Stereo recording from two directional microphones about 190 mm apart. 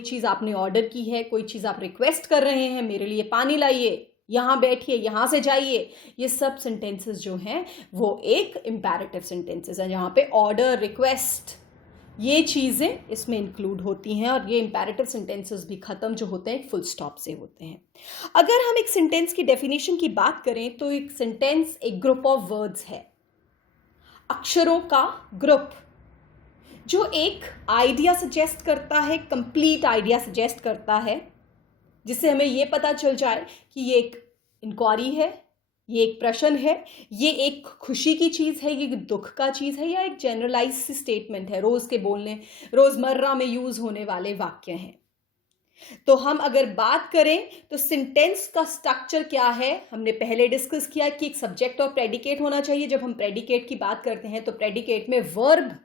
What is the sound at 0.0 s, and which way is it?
A woman's voice, 20° left (ahead or behind).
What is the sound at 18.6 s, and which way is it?
A woman's voice, 30° left (ahead or behind).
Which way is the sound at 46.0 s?
30° left (ahead or behind).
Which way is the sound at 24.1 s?
30° left (ahead or behind).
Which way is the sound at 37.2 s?
30° left (ahead or behind).